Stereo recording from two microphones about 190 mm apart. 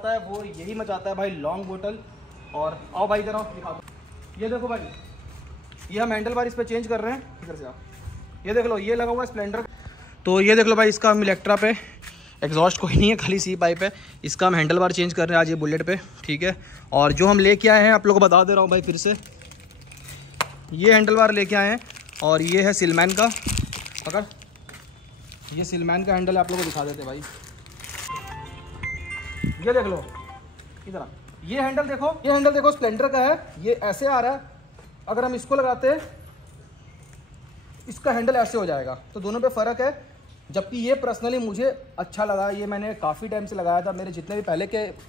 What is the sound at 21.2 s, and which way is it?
Speech, 10° left (ahead or behind).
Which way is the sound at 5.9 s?
5° left (ahead or behind).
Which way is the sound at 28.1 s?
Centre (ahead or behind).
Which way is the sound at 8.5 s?
5° left (ahead or behind).